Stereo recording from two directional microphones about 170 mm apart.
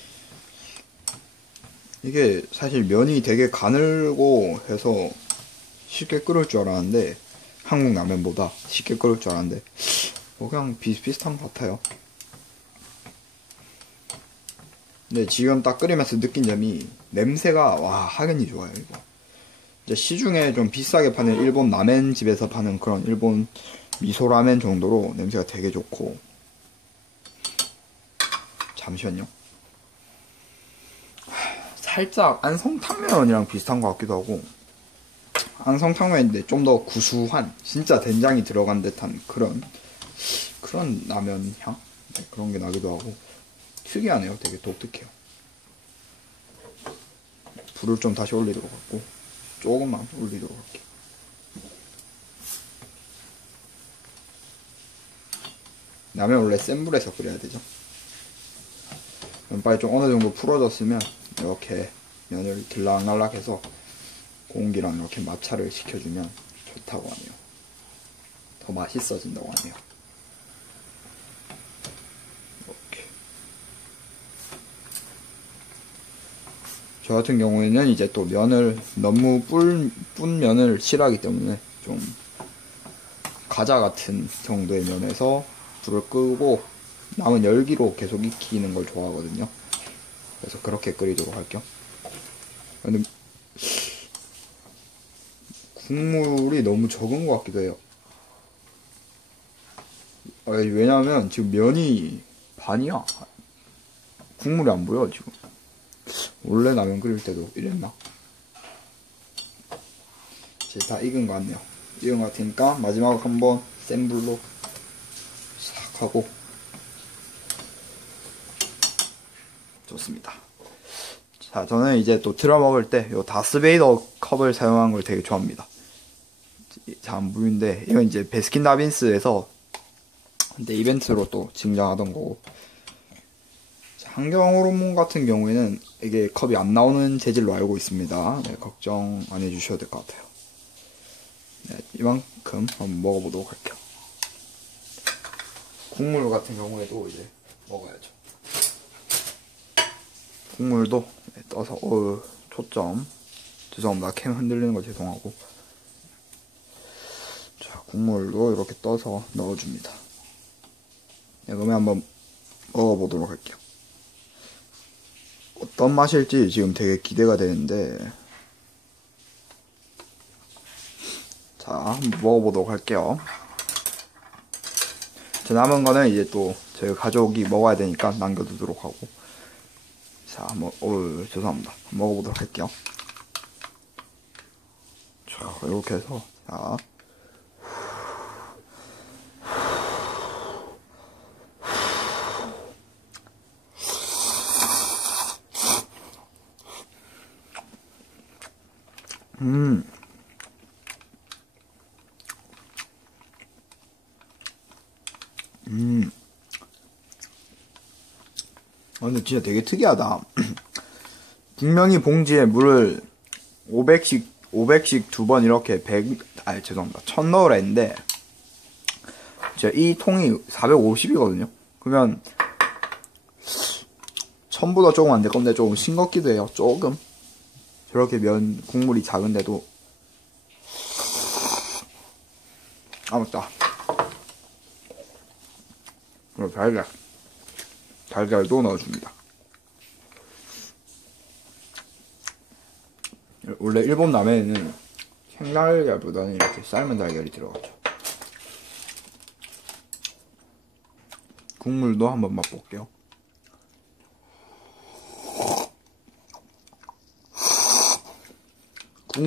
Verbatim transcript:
이게 사실 면이 되게 가늘고 해서 쉽게 끓을 줄 알았는데, 한국 라면보다 쉽게 끓을 줄 알았는데 뭐 그냥 비슷비슷한 것 같아요. 근데 지금 딱 끓이면서 느낀 점이 냄새가 와 확연히 좋아요. 이거 이제 시중에 좀 비싸게 파는 일본 라멘 집에서 파는 그런 일본 미소라멘 정도로 냄새가 되게 좋고. 잠시만요. 살짝 안성탕면이랑 비슷한 것 같기도 하고, 안성탕면인데 좀 더 구수한, 진짜 된장이 들어간 듯한 그런 그런 라면 향? 네, 그런 게 나기도 하고 특이하네요. 되게 독특해요. 불을 좀 다시 올리도록 하고, 조금만 올리도록 할게요. 라면 원래 센 불에서 끓여야 되죠. 면발이 좀 어느 정도 풀어졌으면 이렇게 면을 들락날락 해서 공기랑 이렇게 마찰을 시켜주면 좋다고 하네요. 더 맛있어진다고 하네요. 이렇게. 저 같은 경우에는 이제 또 면을 너무 뿔, 뿐 면을 싫어하기 때문에 좀 과자 같은 정도의 면에서 불을 끄고 남은 열기로 계속 익히는 걸 좋아하거든요. 그래서 그렇게 끓이도록 할게요. 근데 국물이 너무 적은 것 같기도 해요. 왜냐하면 지금 면이 반이야. 국물이 안 보여 지금. 원래 라면 끓일 때도 이랬나? 이제 다 익은 것 같네요. 익은 것 같으니까 마지막 한번 센 불로 싹 하고. 좋습니다. 자, 저는 이제 또 들어 먹을 때 요 다스베이더 컵을 사용하는 걸 되게 좋아합니다. 잘 안 보이는데 이건 이제 베스킨라빈스에서 근데 이벤트로 또 증정하던 거고, 환경호르몬 같은 경우에는 이게 컵이 안 나오는 재질로 알고 있습니다. 네, 걱정 안 해주셔도 될 것 같아요. 네, 이만큼 한번 먹어보도록 할게요. 국물 같은 경우에도 이제 먹어야죠. 국물도 떠서 어우 초점 죄송합니다. 캠 흔들리는 거 죄송하고. 자, 국물도 이렇게 떠서 넣어줍니다. 네, 그러면 한번 먹어보도록 할게요. 어떤 맛일지 지금 되게 기대가 되는데, 자, 한번 먹어보도록 할게요. 자, 남은 거는 이제 또 저희 가족이 먹어야 되니까 남겨두도록 하고. 자, 한번, 어우, 죄송합니다. 한번 먹어보도록 할게요. 자, 이렇게 해서, 자. 음. 음. 아, 근데 진짜 되게 특이하다. 분명히 봉지에 물을 오백씩, 오백씩 두 번 이렇게 백, 아, 죄송합니다. 천 넣으라 했는데, 진짜 이 통이 사백오십이거든요? 그러면, 천보다 조금 안 될 건데 조금 싱겁기도 해요. 조금. 저렇게 면, 국물이 작은데도. 아, 맞다. 그리고 달걀. 달걀도 넣어줍니다. 원래 일본 라면에는 생달걀보다는 이렇게 삶은 달걀이 들어가죠. 국물도 한번 맛볼게요.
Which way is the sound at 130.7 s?
40° left (ahead or behind).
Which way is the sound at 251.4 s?
5° right (ahead or behind).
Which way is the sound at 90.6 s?
55° left (ahead or behind).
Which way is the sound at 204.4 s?
15° left (ahead or behind).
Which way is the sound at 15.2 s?
55° left (ahead or behind).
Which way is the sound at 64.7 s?
55° left (ahead or behind).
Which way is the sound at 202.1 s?
5° left (ahead or behind).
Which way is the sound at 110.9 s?
50° left (ahead or behind).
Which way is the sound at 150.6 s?
5° right (ahead or behind).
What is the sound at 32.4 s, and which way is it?
Speech, 15° left (ahead or behind).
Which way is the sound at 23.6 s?
40° left (ahead or behind).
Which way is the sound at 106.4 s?
50° left (ahead or behind).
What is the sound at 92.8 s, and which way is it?
Speech, 55° left (ahead or behind).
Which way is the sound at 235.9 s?
25° right (ahead or behind).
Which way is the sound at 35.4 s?
45° left (ahead or behind).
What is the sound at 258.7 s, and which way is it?
Typing, 25° left (ahead or behind).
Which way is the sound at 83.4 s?
50° left (ahead or behind).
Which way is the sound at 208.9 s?
35° left (ahead or behind).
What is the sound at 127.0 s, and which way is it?
Speech, centre (ahead or behind).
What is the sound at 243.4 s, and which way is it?
Speech, 30° right (ahead or behind).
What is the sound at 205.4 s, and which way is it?
Chewing, 20° left (ahead or behind).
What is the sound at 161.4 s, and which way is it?
Speech, 30° left (ahead or behind).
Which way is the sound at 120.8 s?
Centre (ahead or behind).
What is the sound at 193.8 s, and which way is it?
Snoring, 5° right (ahead or behind).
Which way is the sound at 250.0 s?
35° right (ahead or behind).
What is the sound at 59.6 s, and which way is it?
Cutlery, 55° left (ahead or behind).